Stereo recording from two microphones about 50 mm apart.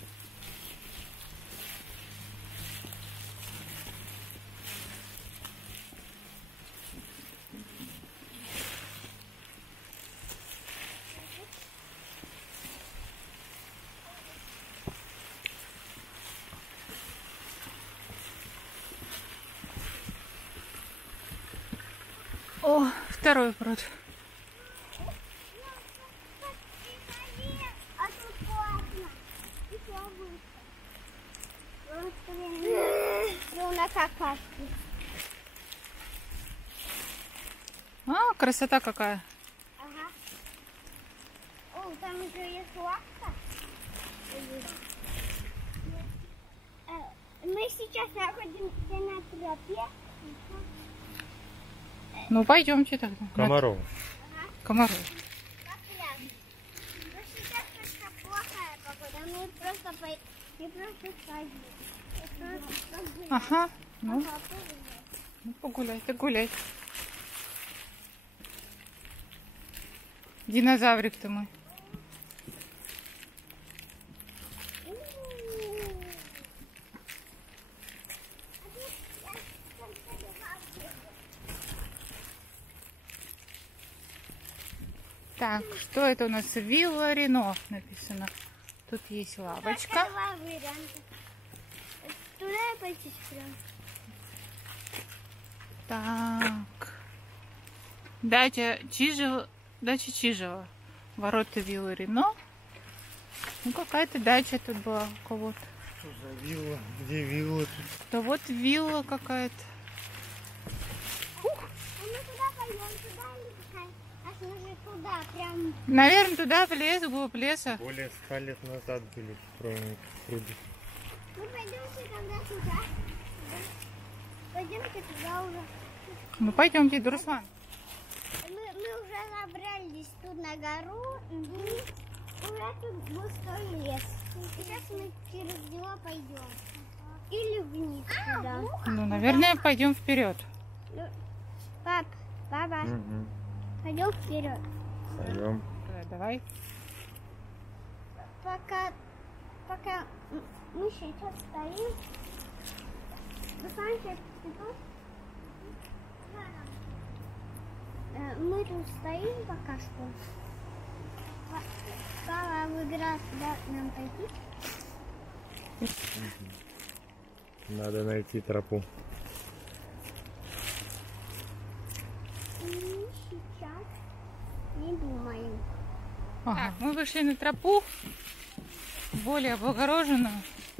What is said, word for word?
О, второй пруд. А, красота какая. Ага. О, там еще есть лапка. Мы сейчас находимся на тропе. Ну пойдемте тогда. Комаров. Ага. Комаров. Ну сейчас только плохая погода. Мы просто по... мы просто сходим. Ага. Ну. Ага, ну погуляй, ты гуляй. Динозаврик-то мой. Так, что это у нас? Вилла Рено написано. Тут есть лавочка. Так. Дача Чижева. Дача Чижева. Ворота виллы Рено. Ну, какая-то дача тут была у кого-то. Что за вилла? Где вилла тут? Да вот вилла какая-то. Наверное, туда в лес, глубь леса. Более ста лет назад были строены пруды. Ну, пойдемте тогда туда. Пойдемте туда уже. Ну, пойдемте, Руслан. Мы, мы уже забрались тут на гору, и уже тут густой лес. Сейчас мы через него пойдем. Или вниз туда. Ну, наверное, пойдем вперед. Ну, пап, папа, угу. Пойдем вперед. Пойдем. Давай. Пока, пока мы сейчас стоим. Мы тут стоим пока что. Папа выбирает, куда нам пойти. Надо найти тропу. Мы сейчас не думаем. Ага. Так, мы вышли на тропу, более облагороженную.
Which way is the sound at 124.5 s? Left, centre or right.
Centre.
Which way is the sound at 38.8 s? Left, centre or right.
Left.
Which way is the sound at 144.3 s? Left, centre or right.
Left.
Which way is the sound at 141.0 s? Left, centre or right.
Centre.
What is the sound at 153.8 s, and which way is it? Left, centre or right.
A child's voice, right.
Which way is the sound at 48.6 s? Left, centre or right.
Left.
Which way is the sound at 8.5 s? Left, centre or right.
Centre.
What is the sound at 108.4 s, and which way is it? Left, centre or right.
Speech, centre.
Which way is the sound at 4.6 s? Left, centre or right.
Centre.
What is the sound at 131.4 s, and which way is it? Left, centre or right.
Speech, right.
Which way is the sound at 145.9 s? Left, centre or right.
Left.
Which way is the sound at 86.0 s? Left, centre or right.
Left.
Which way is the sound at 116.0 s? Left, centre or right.
Centre.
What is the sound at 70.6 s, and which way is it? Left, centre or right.
Speech, left.